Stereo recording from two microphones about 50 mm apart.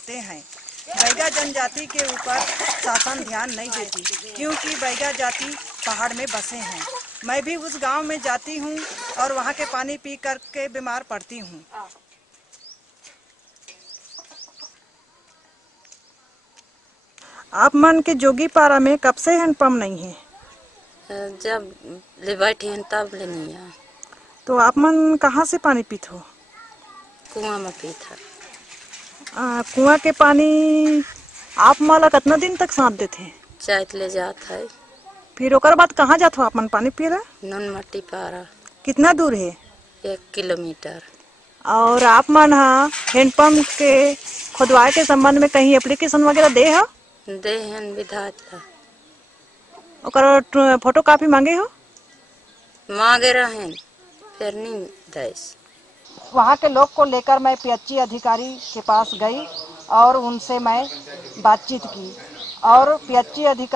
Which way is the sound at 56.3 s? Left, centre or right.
Left.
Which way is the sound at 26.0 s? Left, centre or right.
Centre.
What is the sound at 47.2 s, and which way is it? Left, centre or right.
A child's voice, centre.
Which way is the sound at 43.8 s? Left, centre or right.
Centre.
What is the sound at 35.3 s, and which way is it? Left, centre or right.
Speech, right.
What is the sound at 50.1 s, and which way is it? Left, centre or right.
Speech, centre.